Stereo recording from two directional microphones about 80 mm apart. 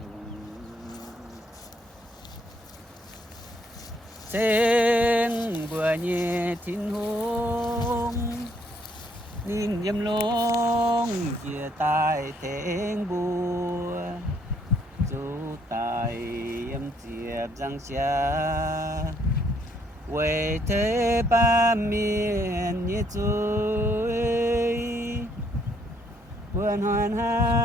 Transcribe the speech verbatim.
Sen bùa nhẹ thiên hùng nín yếm lông chia tai thèn bùa dù tai yếm chiệp răng xa quê thế ba miền như chuối buồn hoàn ha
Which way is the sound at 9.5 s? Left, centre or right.
Right.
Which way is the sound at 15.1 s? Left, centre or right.
Right.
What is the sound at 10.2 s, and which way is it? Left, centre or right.
Music, right.